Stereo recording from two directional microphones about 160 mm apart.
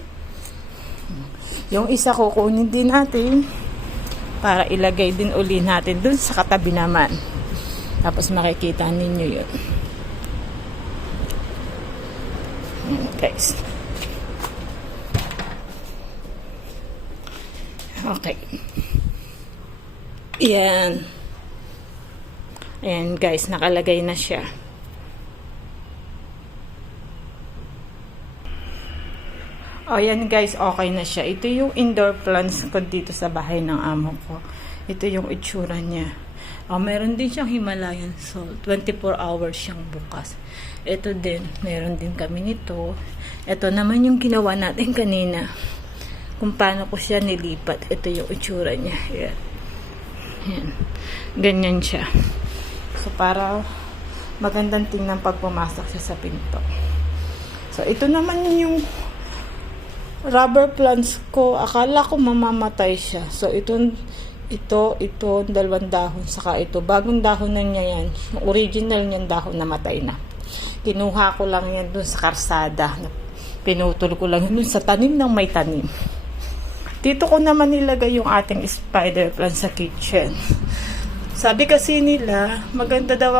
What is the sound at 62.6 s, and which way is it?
A woman's voice, 25° right (ahead or behind).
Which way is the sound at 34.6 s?
5° right (ahead or behind).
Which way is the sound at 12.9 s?
45° right (ahead or behind).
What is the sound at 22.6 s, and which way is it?
A woman's voice, 10° right (ahead or behind).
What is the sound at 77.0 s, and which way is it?
A woman's voice, 15° right (ahead or behind).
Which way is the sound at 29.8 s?
10° right (ahead or behind).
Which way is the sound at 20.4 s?
40° right (ahead or behind).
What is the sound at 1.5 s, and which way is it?
A woman's voice, 20° right (ahead or behind).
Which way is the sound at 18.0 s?
55° right (ahead or behind).